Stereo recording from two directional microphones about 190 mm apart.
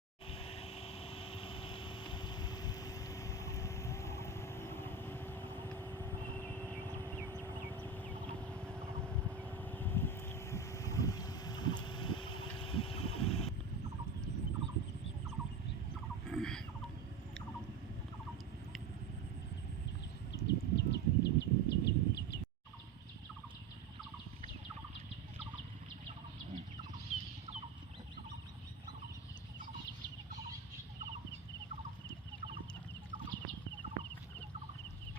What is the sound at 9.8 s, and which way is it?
Vehicle, 10° left (ahead or behind).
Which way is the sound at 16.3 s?
5° left (ahead or behind).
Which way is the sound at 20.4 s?
65° left (ahead or behind).